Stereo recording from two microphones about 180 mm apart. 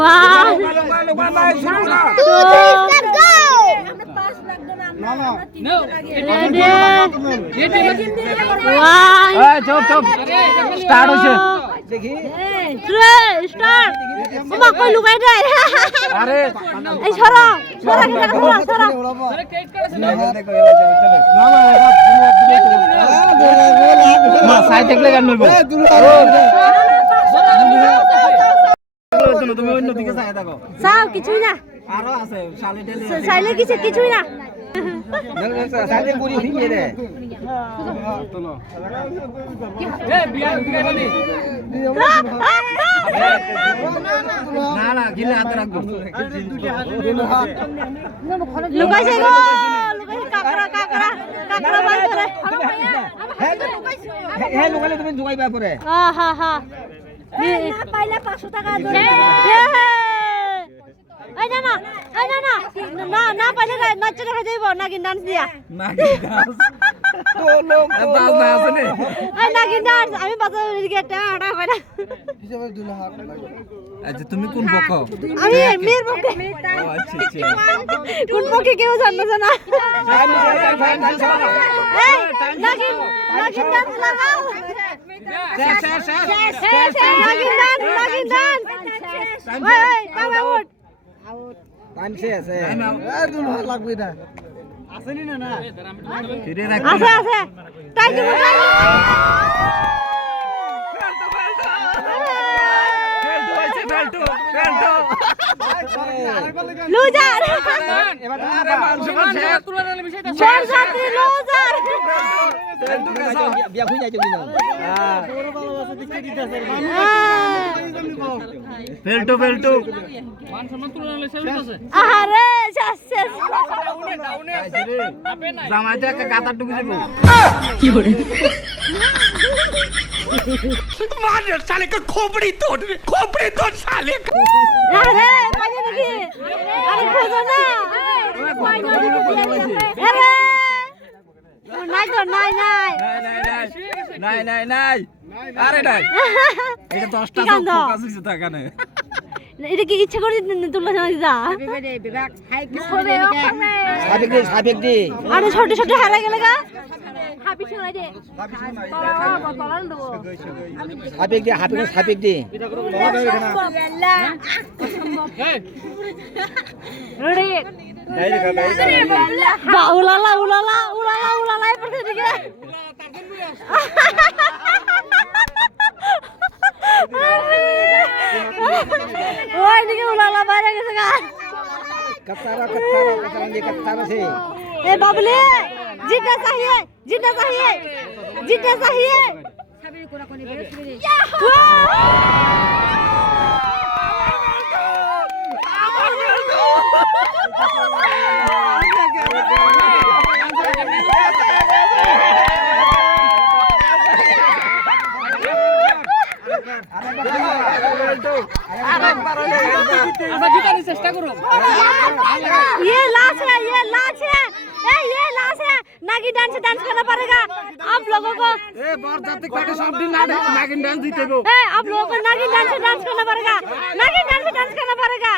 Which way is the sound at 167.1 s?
10° left (ahead or behind).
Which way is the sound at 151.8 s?
75° right (ahead or behind).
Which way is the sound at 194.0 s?
65° left (ahead or behind).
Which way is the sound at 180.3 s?
15° right (ahead or behind).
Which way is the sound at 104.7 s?
55° left (ahead or behind).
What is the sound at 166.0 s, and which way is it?
Speech, 70° right (ahead or behind).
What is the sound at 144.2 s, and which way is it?
Speech, 60° left (ahead or behind).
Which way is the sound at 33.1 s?
10° right (ahead or behind).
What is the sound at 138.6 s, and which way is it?
Chatter, 20° left (ahead or behind).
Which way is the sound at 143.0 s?
60° left (ahead or behind).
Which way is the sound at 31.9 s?
35° left (ahead or behind).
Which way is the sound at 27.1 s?
65° right (ahead or behind).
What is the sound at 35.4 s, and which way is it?
Speech, 55° right (ahead or behind).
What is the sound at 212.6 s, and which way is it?
A child's voice, 5° right (ahead or behind).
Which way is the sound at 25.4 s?
45° right (ahead or behind).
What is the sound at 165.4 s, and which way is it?
A man's voice, 50° right (ahead or behind).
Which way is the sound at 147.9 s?
65° left (ahead or behind).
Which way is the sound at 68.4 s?
50° left (ahead or behind).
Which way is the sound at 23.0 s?
40° right (ahead or behind).